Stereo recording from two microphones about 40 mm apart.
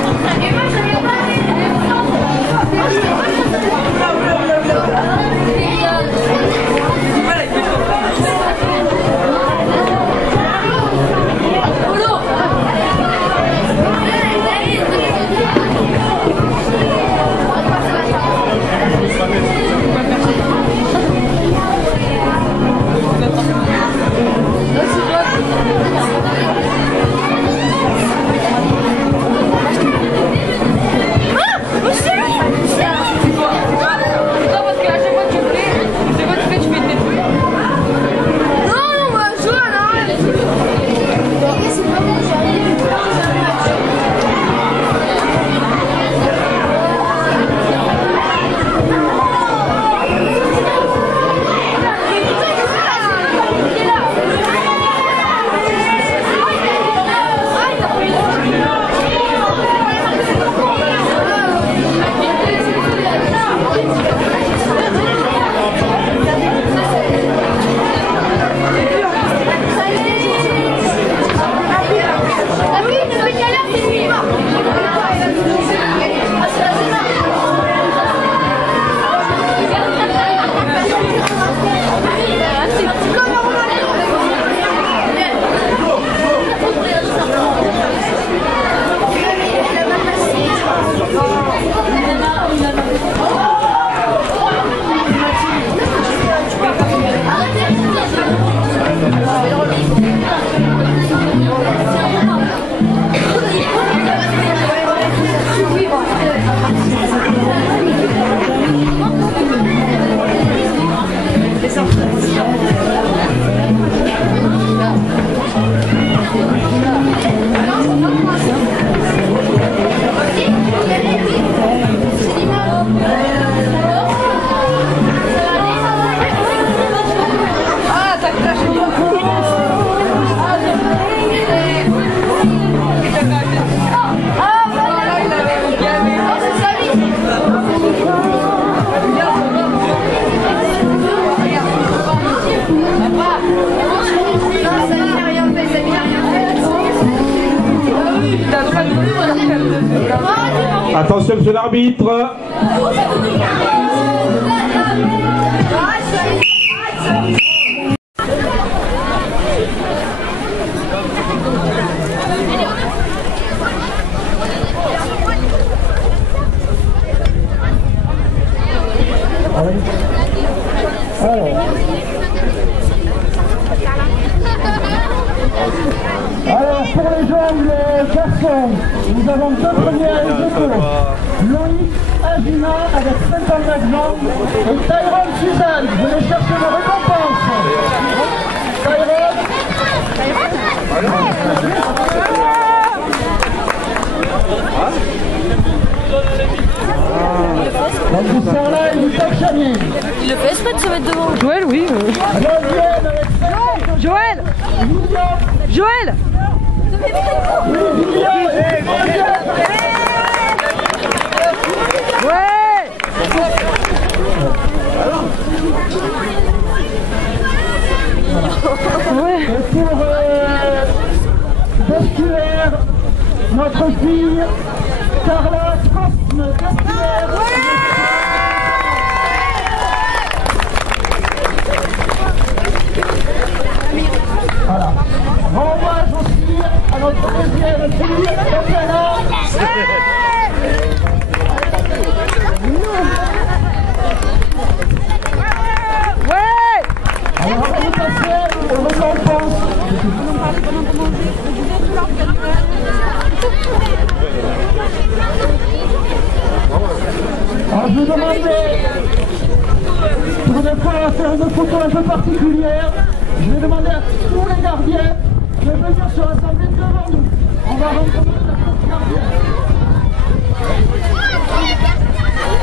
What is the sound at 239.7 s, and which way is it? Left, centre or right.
Run, right.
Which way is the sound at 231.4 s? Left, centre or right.
Left.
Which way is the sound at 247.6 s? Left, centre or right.
Right.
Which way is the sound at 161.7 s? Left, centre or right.
Left.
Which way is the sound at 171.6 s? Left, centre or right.
Right.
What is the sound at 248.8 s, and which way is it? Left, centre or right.
Run, right.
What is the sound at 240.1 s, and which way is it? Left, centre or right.
Run, right.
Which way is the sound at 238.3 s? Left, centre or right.
Left.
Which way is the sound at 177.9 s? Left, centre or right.
Right.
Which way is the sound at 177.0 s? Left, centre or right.
Right.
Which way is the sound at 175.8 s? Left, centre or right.
Right.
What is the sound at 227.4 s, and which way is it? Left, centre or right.
Run, right.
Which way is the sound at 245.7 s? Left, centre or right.
Right.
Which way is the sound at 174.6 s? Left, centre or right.
Centre.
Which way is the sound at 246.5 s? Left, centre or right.
Right.